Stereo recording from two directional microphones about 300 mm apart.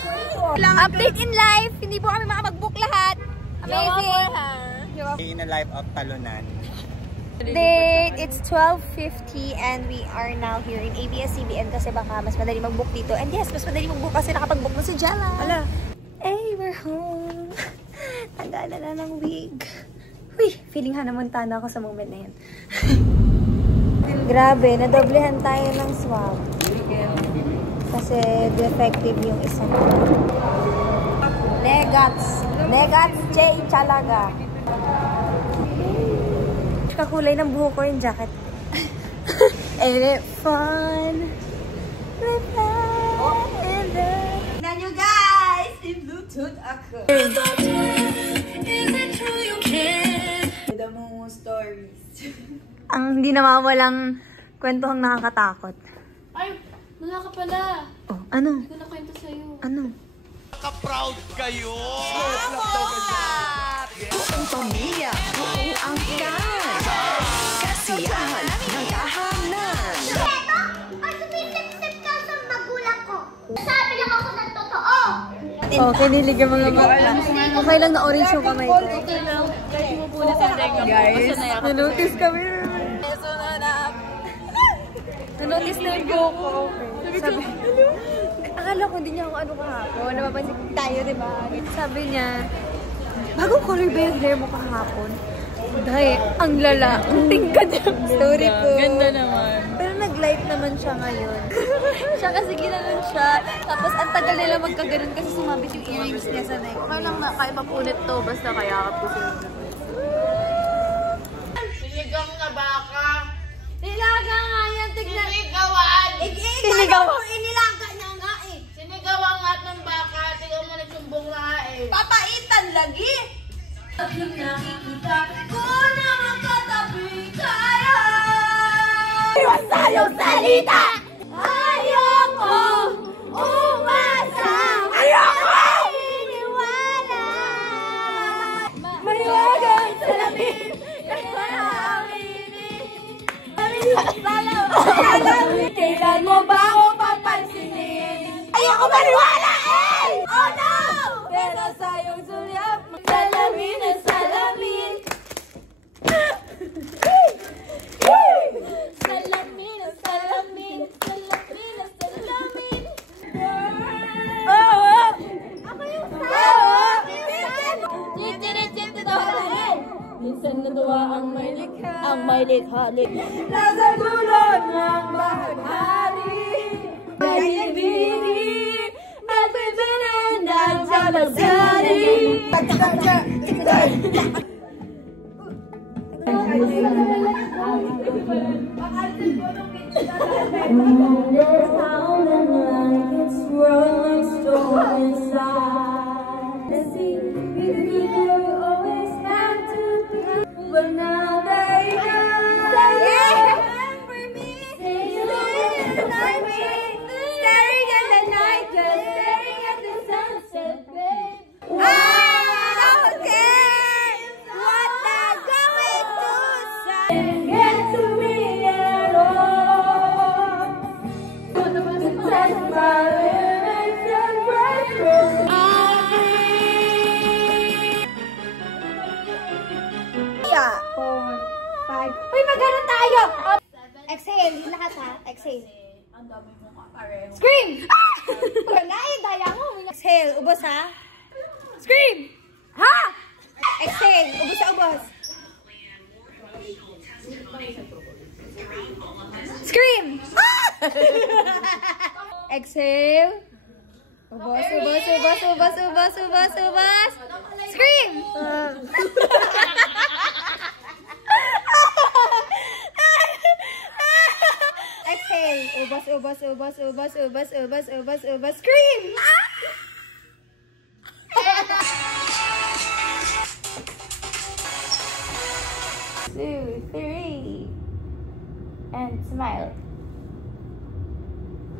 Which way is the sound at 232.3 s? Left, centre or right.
Centre.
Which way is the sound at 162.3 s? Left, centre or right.
Centre.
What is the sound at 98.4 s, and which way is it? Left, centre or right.
Speech, left.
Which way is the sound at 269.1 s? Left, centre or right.
Centre.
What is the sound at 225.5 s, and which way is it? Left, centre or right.
Music, right.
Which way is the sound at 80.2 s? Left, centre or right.
Centre.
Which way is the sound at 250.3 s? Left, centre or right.
Centre.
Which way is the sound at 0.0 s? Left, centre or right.
Centre.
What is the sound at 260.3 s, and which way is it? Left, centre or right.
Snicker, centre.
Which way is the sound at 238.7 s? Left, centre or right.
Left.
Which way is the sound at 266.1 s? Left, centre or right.
Left.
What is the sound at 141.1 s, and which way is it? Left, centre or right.
Music, centre.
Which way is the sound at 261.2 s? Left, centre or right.
Centre.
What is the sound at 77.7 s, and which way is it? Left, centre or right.
Speech, centre.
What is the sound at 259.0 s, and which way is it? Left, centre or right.
Chuckle, left.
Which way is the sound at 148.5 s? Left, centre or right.
Centre.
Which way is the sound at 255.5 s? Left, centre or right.
Left.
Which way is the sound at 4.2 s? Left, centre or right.
Centre.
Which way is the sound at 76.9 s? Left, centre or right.
Left.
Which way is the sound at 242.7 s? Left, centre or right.
Centre.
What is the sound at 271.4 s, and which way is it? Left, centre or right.
Music, left.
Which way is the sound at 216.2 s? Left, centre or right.
Left.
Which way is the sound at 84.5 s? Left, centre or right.
Left.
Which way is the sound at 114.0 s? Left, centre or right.
Centre.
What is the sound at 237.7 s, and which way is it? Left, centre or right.
Speech, centre.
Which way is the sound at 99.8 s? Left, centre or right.
Centre.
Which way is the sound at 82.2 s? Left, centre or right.
Centre.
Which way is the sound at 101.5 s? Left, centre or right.
Centre.